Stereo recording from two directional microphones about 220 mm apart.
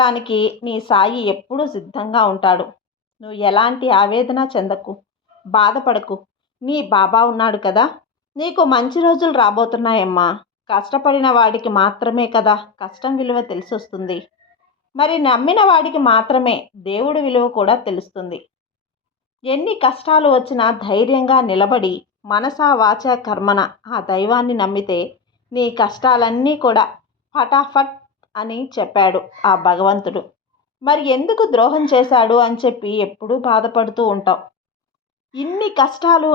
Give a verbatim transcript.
దానికి నీ సాయి ఎప్పుడూ సిద్ధంగా ఉంటాడు. నువ్వు ఎలాంటి ఆవేదన చెందకు, బాధపడకు. నీ బాబా ఉన్నాడు కదా. నీకు మంచి రోజులు రాబోతున్నాయమ్మా. కష్టపడిన వాడికి మాత్రమే కదా కష్టం విలువ తెలిసొస్తుంది. మరి నమ్మిన వాడికి మాత్రమే దేవుడి విలువ కూడా తెలుస్తుంది. ఎన్ని కష్టాలు వచ్చినా ధైర్యంగా నిలబడి మనసా వాచ కర్మన ఆ దైవాన్ని నమ్మితే నీ కష్టాలన్నీ కూడా ఫటాఫట్ అని చెప్పాడు ఆ భగవంతుడు. మరి ఎందుకు ద్రోహం చేశాడు అని చెప్పి ఎప్పుడూ బాధపడుతూ ఉంటావు. ఇన్ని కష్టాలు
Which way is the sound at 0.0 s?
20° left (ahead or behind).